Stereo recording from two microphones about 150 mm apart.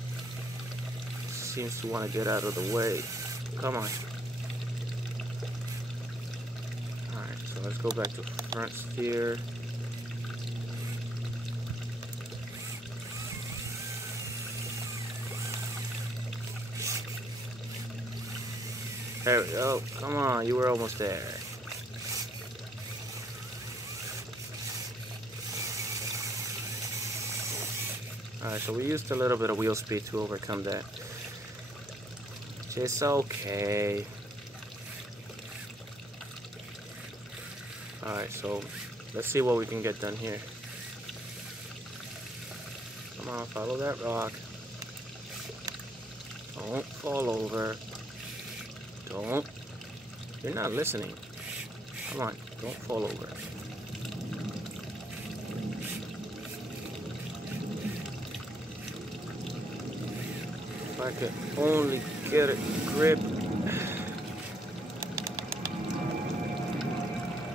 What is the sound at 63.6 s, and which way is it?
Water, 15° right (ahead or behind).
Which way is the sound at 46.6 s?
15° right (ahead or behind).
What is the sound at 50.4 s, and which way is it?
Speech, 15° right (ahead or behind).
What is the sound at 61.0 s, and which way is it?
Speech, 15° right (ahead or behind).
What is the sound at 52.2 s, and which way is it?
Speech, 15° right (ahead or behind).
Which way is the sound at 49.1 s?
15° right (ahead or behind).